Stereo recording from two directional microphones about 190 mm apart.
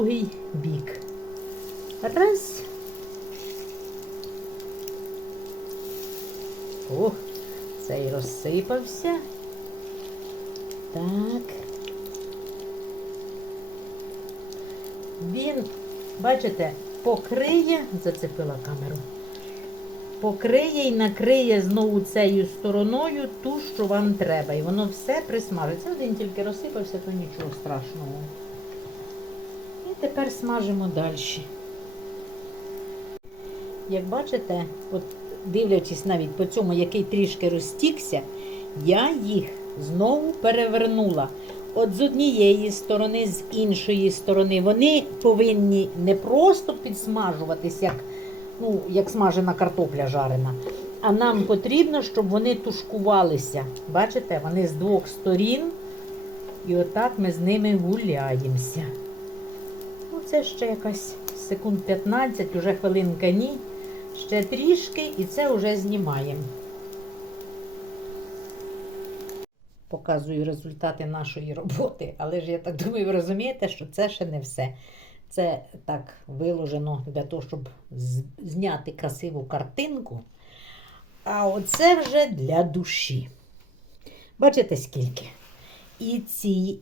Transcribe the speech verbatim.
другий бік. Раз. Ох, цей розсипався. Так. Він, бачите, покриє, зацепила камеру, покриє і накриє знову цією стороною ту, що вам треба. І воно все присмажиться. Один тільки розсипався, то нічого страшного. І тепер смажимо далі. Як бачите, от дивлячись навіть по цьому, який трішки розтікся, я їх знову перевернула. От з однієї сторони, з іншої сторони. Вони повинні не просто підсмажуватись, як, ну, як смажена картопля жарена, а нам потрібно, щоб вони тушкувалися. Бачите, вони з двох сторін. І отак ми з ними гуляємося. Ну, це ще якась секунд п'ятнадцять, уже хвилинка ні. Ще трішки і це вже знімаємо. Показую результати нашої роботи, але ж я так думаю, ви розумієте, що це ще не все. Це так виложено для того, щоб зняти красиву картинку. А оце вже для душі. Бачите скільки? І ці,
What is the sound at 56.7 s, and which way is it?
Speech, 10° right (ahead or behind).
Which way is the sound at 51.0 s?
25° right (ahead or behind).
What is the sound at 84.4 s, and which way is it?
Speech, 45° right (ahead or behind).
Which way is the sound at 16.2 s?
15° right (ahead or behind).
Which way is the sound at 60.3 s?
15° right (ahead or behind).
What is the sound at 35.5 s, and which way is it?
A woman's voice, 30° right (ahead or behind).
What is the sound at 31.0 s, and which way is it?
A woman's voice, 35° right (ahead or behind).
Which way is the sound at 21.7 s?
5° right (ahead or behind).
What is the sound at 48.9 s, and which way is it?
Speech, 20° right (ahead or behind).